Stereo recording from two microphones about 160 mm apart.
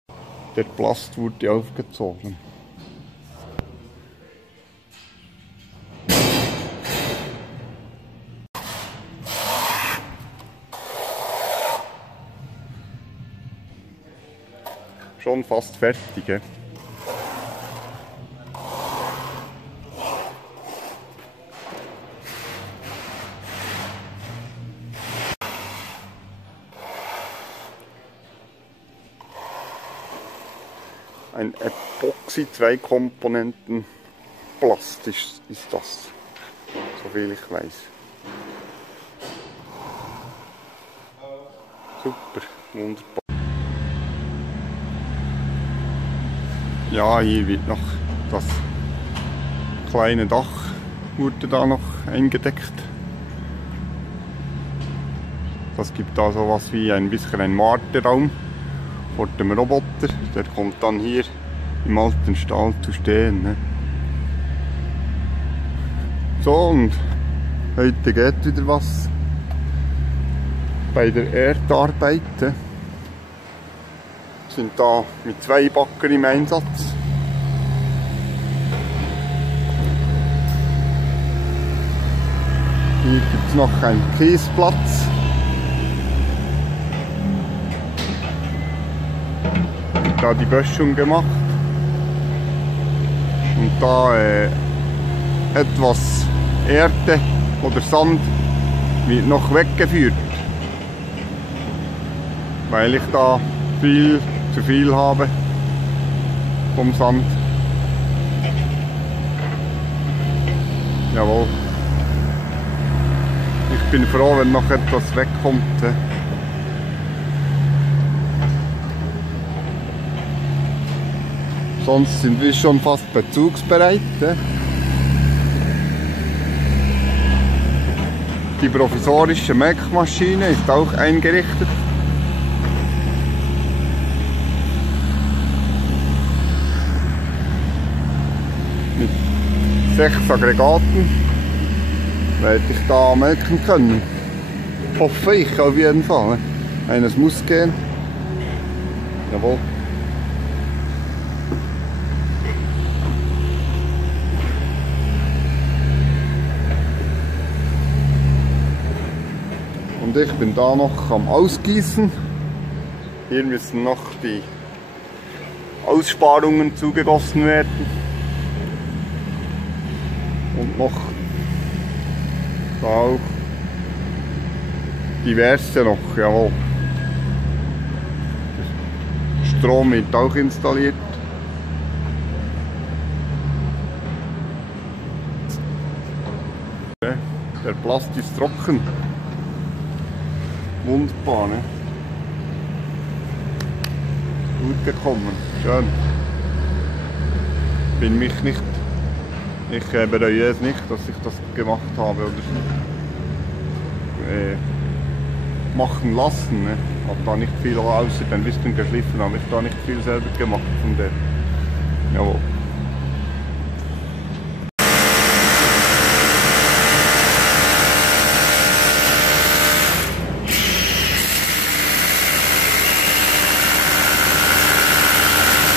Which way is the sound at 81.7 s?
25° right (ahead or behind).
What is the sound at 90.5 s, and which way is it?
Speech, 5° right (ahead or behind).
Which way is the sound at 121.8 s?
30° right (ahead or behind).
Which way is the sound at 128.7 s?
Centre (ahead or behind).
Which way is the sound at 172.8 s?
5° left (ahead or behind).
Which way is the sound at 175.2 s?
Centre (ahead or behind).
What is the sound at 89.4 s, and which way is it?
Music, 45° left (ahead or behind).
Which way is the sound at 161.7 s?
15° right (ahead or behind).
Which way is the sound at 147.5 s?
30° right (ahead or behind).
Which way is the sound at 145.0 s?
35° right (ahead or behind).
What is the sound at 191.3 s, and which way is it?
Speech, 35° right (ahead or behind).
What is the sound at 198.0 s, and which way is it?
Speech, 5° right (ahead or behind).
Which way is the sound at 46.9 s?
Centre (ahead or behind).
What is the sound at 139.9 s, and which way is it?
Speech, 10° right (ahead or behind).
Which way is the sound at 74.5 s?
25° right (ahead or behind).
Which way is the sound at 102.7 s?
5° right (ahead or behind).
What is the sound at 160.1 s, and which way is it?
Speech, 30° right (ahead or behind).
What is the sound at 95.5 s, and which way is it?
Mantra, centre (ahead or behind).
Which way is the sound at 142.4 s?
30° right (ahead or behind).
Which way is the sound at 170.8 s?
20° right (ahead or behind).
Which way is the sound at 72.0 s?
20° right (ahead or behind).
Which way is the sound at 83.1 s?
25° right (ahead or behind).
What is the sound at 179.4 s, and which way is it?
Speech, 5° right (ahead or behind).